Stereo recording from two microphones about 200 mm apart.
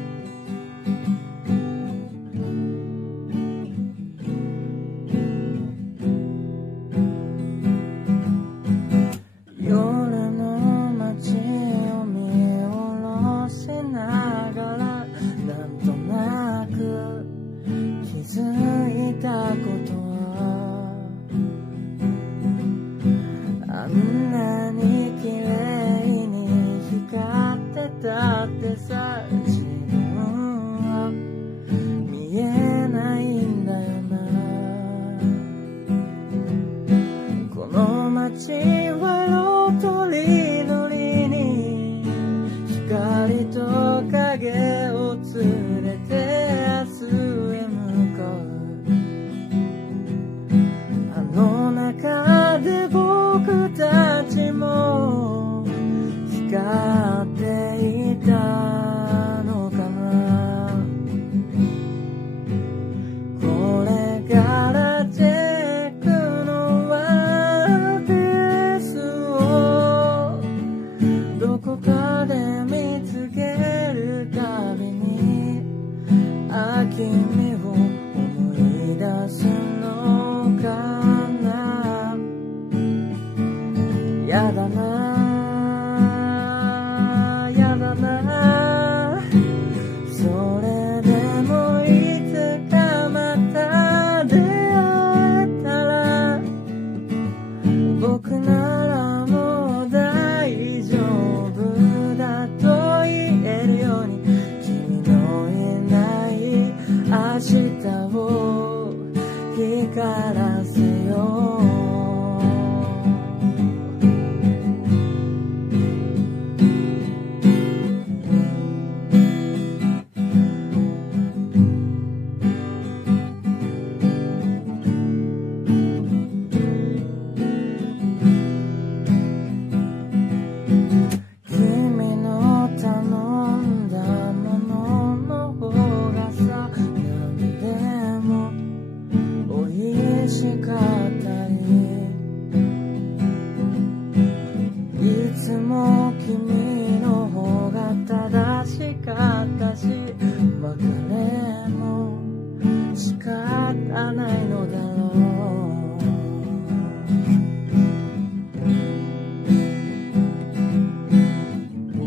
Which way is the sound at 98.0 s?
15° right (ahead or behind).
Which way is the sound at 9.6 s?
10° right (ahead or behind).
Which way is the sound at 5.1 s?
35° right (ahead or behind).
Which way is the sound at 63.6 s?
15° right (ahead or behind).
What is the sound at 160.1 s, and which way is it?
Music, 40° right (ahead or behind).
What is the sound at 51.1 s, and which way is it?
Music, 15° right (ahead or behind).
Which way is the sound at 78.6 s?
15° right (ahead or behind).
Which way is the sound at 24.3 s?
15° right (ahead or behind).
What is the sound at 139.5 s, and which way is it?
Music, 15° right (ahead or behind).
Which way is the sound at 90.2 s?
15° right (ahead or behind).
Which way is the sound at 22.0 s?
35° right (ahead or behind).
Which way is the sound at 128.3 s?
35° right (ahead or behind).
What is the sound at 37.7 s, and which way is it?
Music, 15° right (ahead or behind).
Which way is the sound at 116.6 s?
35° right (ahead or behind).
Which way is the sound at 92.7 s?
15° right (ahead or behind).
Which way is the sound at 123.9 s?
35° right (ahead or behind).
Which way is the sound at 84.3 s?
15° right (ahead or behind).